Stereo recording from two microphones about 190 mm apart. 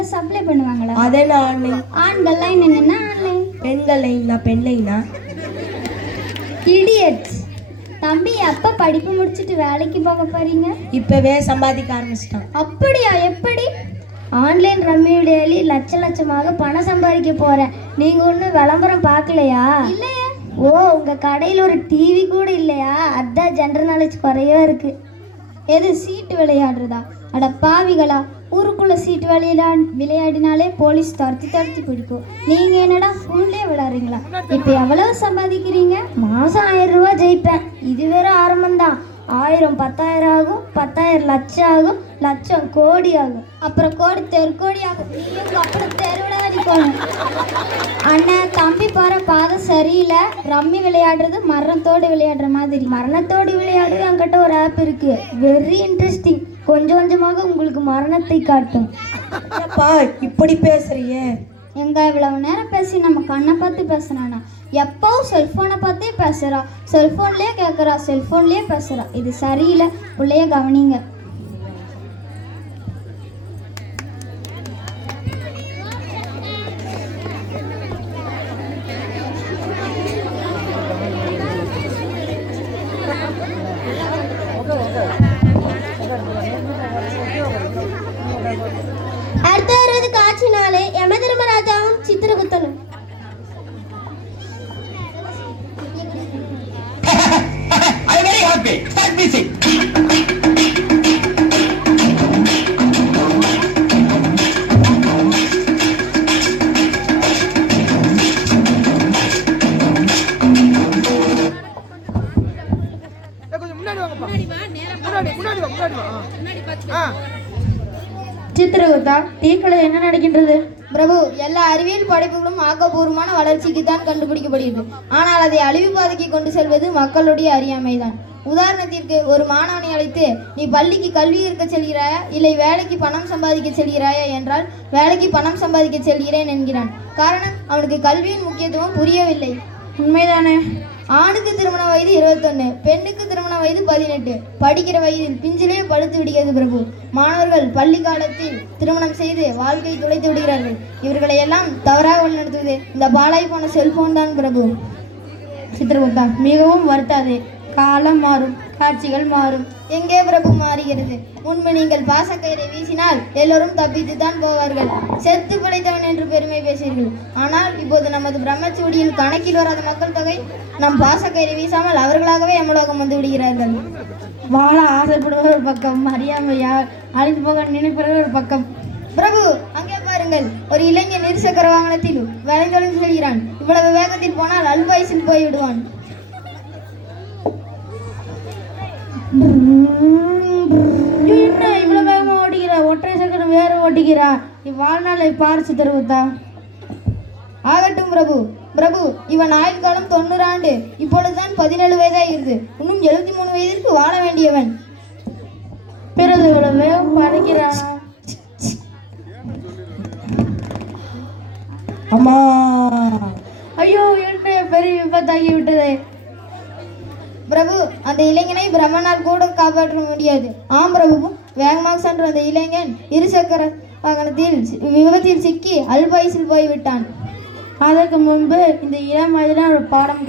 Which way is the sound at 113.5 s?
5° right (ahead or behind).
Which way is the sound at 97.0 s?
30° right (ahead or behind).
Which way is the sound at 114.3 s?
65° left (ahead or behind).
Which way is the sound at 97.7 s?
30° right (ahead or behind).